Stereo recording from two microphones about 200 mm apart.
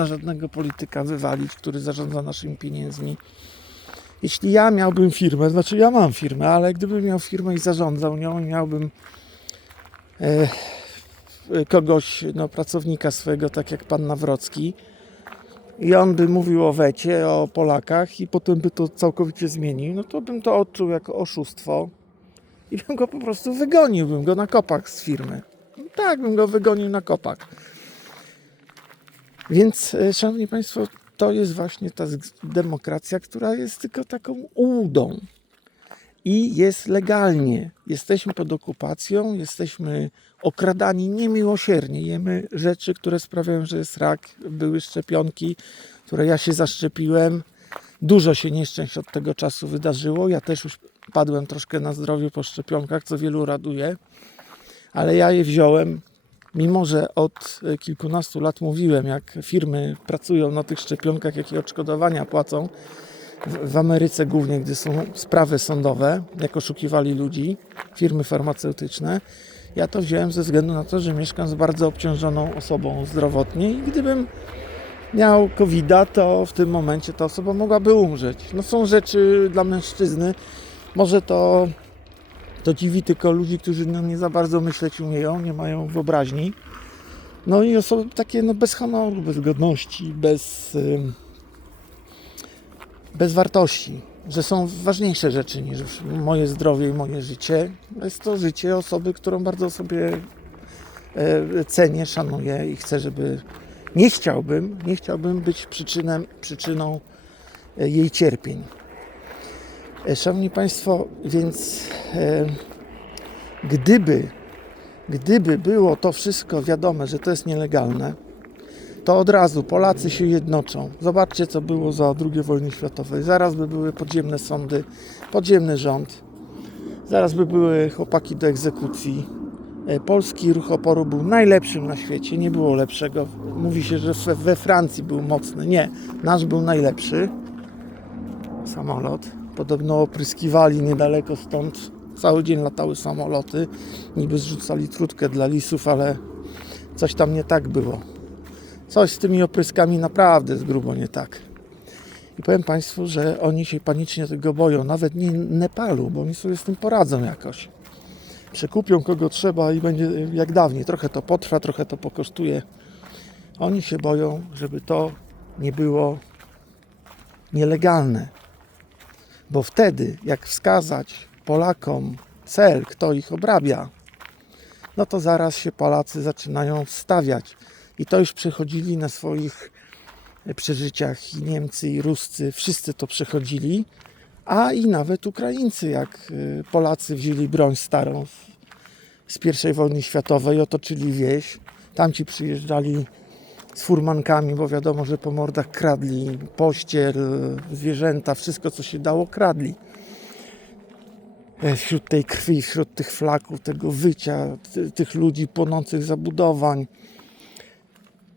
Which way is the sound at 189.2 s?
25° left (ahead or behind).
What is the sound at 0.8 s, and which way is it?
Speech, 15° left (ahead or behind).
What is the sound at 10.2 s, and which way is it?
Speech, 20° left (ahead or behind).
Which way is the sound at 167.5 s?
15° left (ahead or behind).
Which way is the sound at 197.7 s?
10° left (ahead or behind).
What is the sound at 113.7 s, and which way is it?
Speech, 20° left (ahead or behind).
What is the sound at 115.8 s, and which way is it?
Speech, 20° left (ahead or behind).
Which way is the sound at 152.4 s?
25° left (ahead or behind).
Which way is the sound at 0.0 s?
45° left (ahead or behind).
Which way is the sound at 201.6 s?
10° left (ahead or behind).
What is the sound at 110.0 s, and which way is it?
Speech, 20° left (ahead or behind).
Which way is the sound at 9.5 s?
20° left (ahead or behind).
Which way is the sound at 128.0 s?
20° left (ahead or behind).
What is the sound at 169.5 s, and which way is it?
Speech, 20° left (ahead or behind).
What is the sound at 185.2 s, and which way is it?
Speech, 25° left (ahead or behind).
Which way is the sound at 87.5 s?
30° left (ahead or behind).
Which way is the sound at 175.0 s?
15° left (ahead or behind).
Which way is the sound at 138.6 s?
10° left (ahead or behind).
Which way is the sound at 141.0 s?
35° left (ahead or behind).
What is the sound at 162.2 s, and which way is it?
Speech, 30° left (ahead or behind).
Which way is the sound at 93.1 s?
25° left (ahead or behind).